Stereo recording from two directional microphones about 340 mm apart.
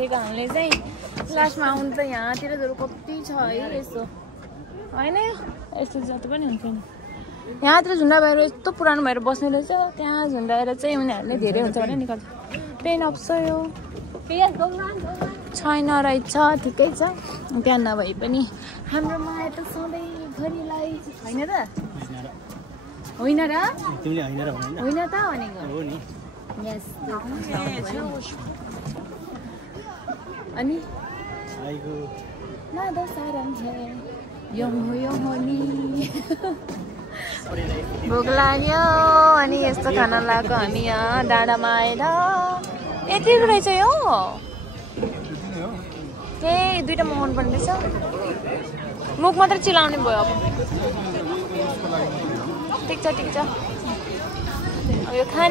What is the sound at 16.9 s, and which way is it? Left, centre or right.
A woman's voice, centre.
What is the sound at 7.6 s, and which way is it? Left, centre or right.
A woman's voice, centre.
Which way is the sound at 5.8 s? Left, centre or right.
Left.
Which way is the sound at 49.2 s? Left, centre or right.
Centre.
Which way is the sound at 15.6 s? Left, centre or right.
Centre.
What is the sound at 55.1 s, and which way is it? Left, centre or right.
Speech, centre.